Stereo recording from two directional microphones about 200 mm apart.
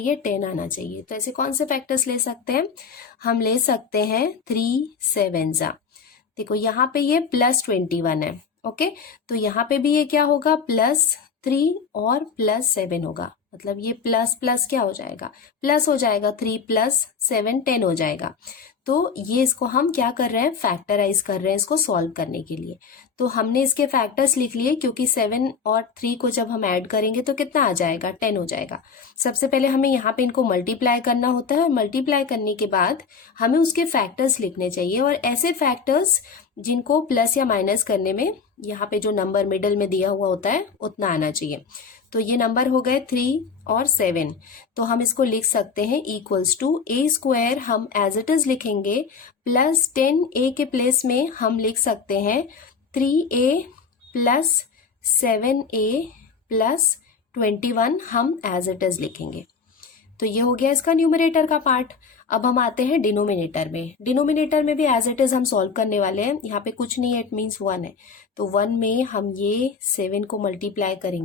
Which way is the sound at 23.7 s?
45° left (ahead or behind).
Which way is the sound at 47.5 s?
45° left (ahead or behind).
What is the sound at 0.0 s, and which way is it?
A woman's voice, 40° left (ahead or behind).